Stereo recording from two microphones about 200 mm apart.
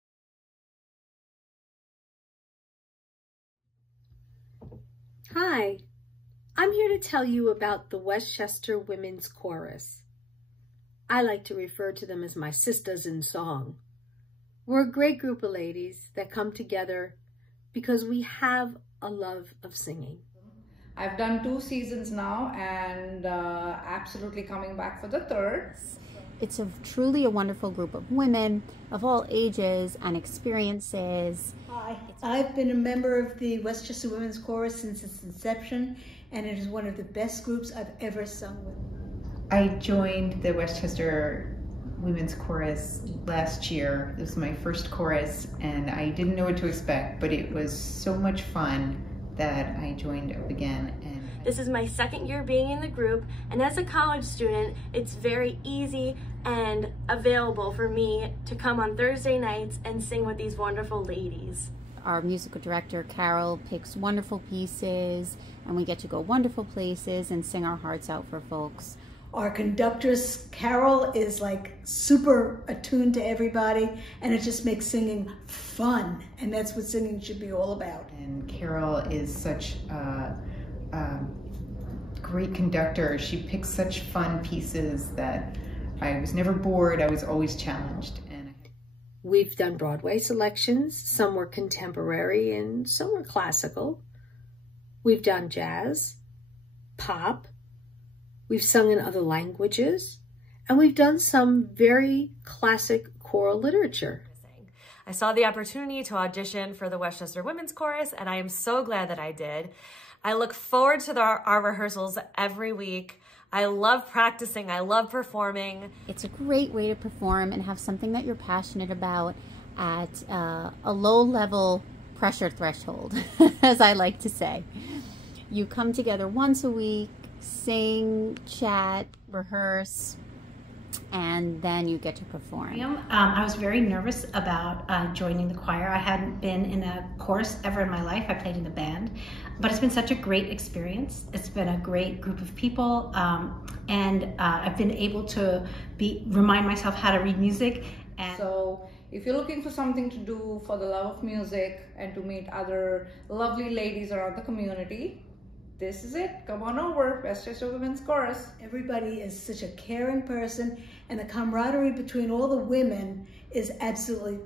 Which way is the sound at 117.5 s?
15° right (ahead or behind).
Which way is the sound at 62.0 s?
20° right (ahead or behind).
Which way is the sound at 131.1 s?
15° right (ahead or behind).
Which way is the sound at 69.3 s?
Centre (ahead or behind).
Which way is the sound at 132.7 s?
Centre (ahead or behind).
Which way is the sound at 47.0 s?
Centre (ahead or behind).